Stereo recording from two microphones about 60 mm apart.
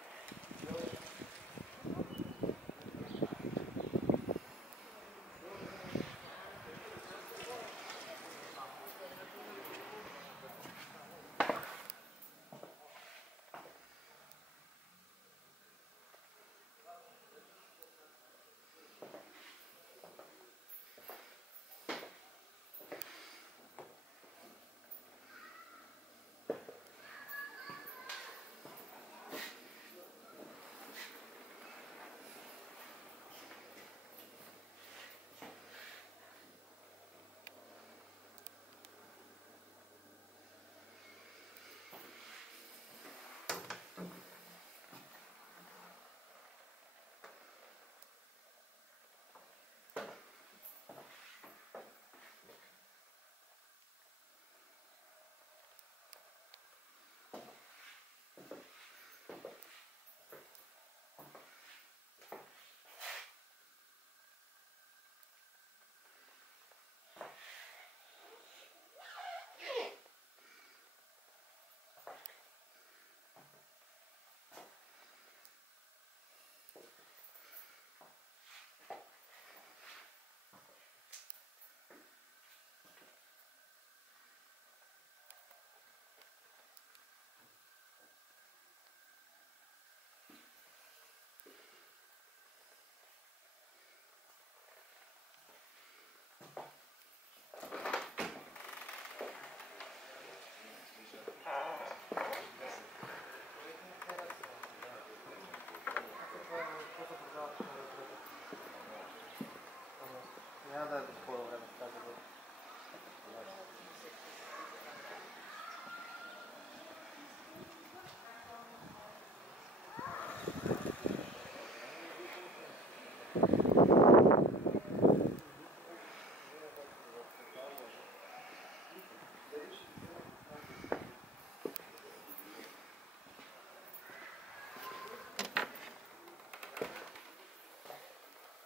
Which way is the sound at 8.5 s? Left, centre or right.
Centre.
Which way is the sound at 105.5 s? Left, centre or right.
Centre.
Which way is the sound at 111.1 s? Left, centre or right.
Centre.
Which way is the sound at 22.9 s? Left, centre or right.
Centre.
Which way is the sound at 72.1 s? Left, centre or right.
Centre.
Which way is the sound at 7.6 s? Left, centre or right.
Centre.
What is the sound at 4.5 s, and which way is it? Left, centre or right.
Vehicle, centre.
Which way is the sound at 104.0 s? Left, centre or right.
Left.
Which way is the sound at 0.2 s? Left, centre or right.
Left.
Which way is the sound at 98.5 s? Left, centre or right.
Centre.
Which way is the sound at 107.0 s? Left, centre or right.
Centre.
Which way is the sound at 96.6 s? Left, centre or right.
Centre.